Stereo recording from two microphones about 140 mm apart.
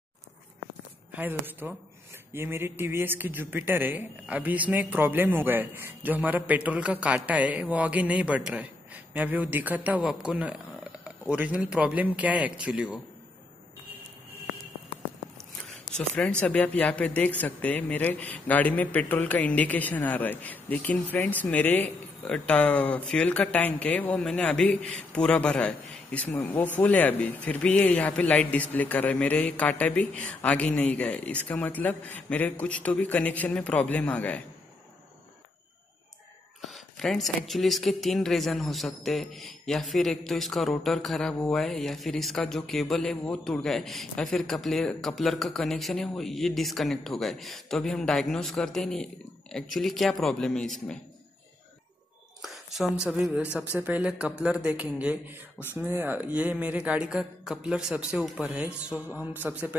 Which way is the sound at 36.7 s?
Centre (ahead or behind).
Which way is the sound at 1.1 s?
15° right (ahead or behind).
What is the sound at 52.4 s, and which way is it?
Speech, centre (ahead or behind).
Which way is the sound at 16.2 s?
10° left (ahead or behind).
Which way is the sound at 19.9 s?
10° left (ahead or behind).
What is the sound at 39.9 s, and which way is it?
A man's voice, centre (ahead or behind).